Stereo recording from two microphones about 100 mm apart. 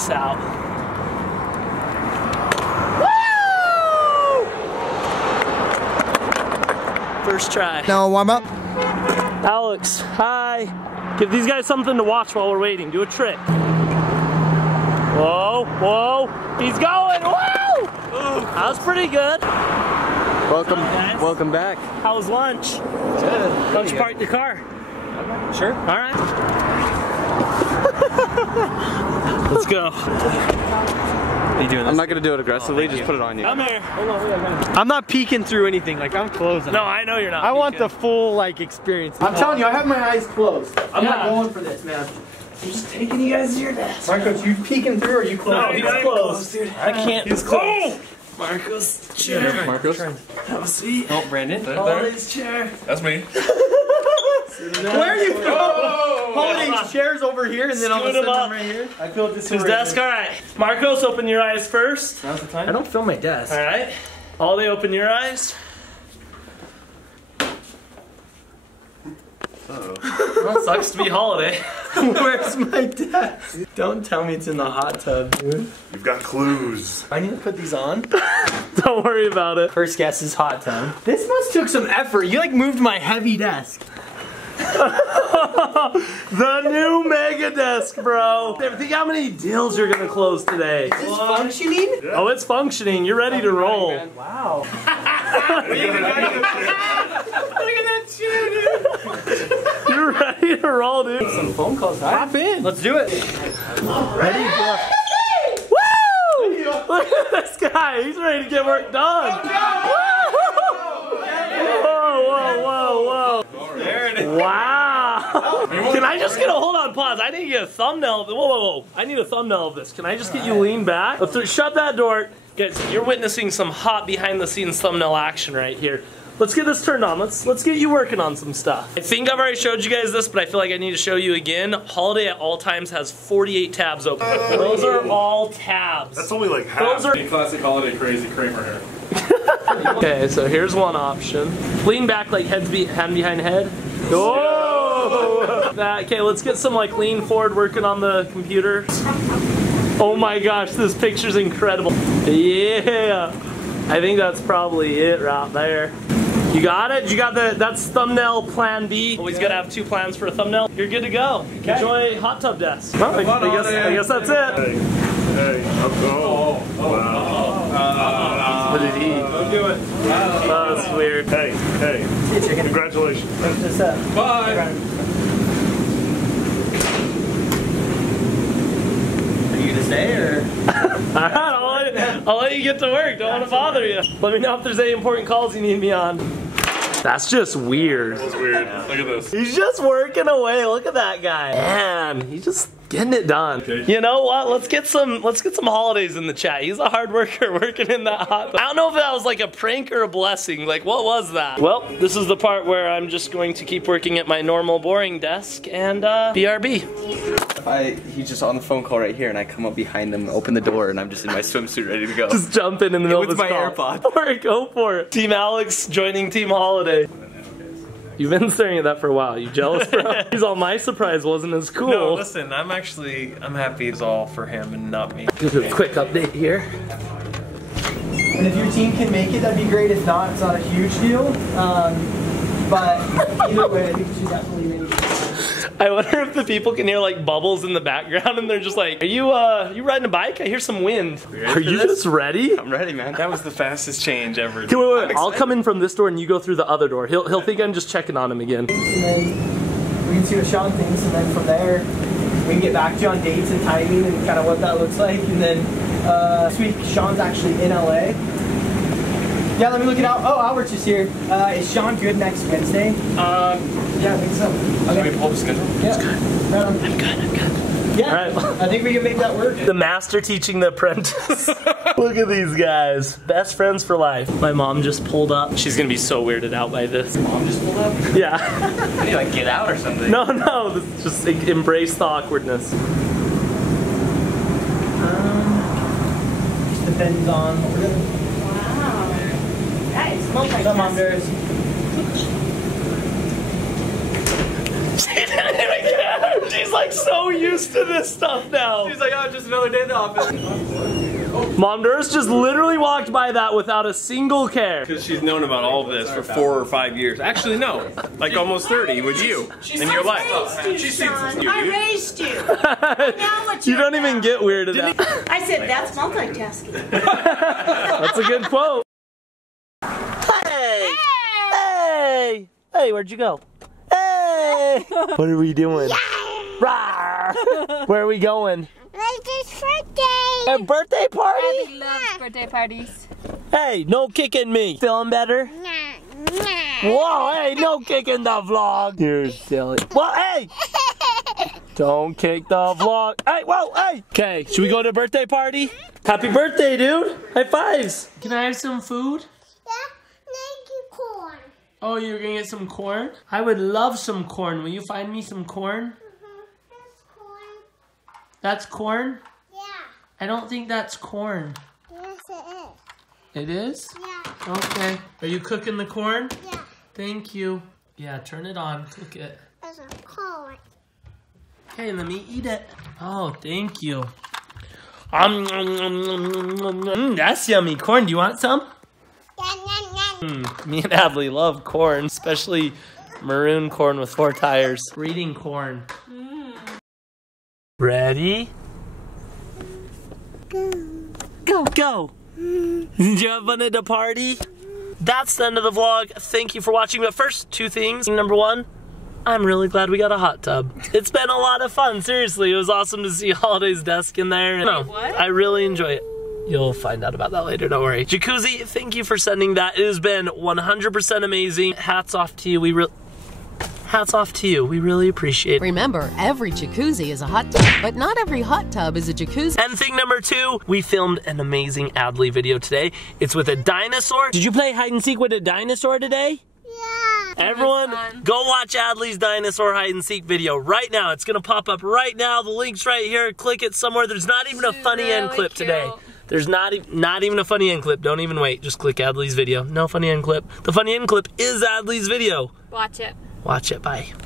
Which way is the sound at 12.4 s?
20° right (ahead or behind).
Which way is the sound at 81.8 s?
10° left (ahead or behind).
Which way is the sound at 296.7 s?
10° left (ahead or behind).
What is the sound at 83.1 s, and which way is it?
Speech, 15° left (ahead or behind).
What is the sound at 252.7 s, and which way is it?
A man's voice, 5° right (ahead or behind).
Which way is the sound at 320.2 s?
55° right (ahead or behind).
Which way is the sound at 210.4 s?
20° left (ahead or behind).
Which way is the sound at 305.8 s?
10° right (ahead or behind).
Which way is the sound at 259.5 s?
5° right (ahead or behind).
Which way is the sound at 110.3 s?
20° right (ahead or behind).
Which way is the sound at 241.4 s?
10° right (ahead or behind).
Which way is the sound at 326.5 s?
35° right (ahead or behind).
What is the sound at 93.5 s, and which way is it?
Speech, centre (ahead or behind).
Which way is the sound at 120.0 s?
5° right (ahead or behind).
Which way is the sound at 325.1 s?
25° right (ahead or behind).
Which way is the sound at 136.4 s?
20° left (ahead or behind).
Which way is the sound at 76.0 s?
25° right (ahead or behind).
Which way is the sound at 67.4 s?
10° right (ahead or behind).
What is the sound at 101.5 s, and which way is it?
Speech, 20° left (ahead or behind).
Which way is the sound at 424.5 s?
70° right (ahead or behind).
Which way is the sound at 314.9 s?
10° right (ahead or behind).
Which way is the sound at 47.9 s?
15° left (ahead or behind).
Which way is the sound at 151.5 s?
10° left (ahead or behind).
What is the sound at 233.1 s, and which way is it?
Speech, 20° left (ahead or behind).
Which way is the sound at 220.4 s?
15° right (ahead or behind).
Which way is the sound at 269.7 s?
15° right (ahead or behind).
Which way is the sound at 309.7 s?
5° right (ahead or behind).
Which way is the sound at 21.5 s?
50° left (ahead or behind).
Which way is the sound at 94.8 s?
25° left (ahead or behind).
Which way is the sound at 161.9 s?
55° right (ahead or behind).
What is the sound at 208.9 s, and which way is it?
Speech, 15° left (ahead or behind).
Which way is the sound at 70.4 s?
10° right (ahead or behind).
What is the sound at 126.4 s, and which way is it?
Speech, 10° left (ahead or behind).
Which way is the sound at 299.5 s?
15° left (ahead or behind).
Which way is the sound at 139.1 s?
5° right (ahead or behind).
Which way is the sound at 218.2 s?
10° right (ahead or behind).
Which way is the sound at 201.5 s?
15° right (ahead or behind).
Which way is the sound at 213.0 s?
15° left (ahead or behind).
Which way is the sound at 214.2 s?
Centre (ahead or behind).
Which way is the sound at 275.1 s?
5° left (ahead or behind).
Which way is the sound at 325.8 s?
5° left (ahead or behind).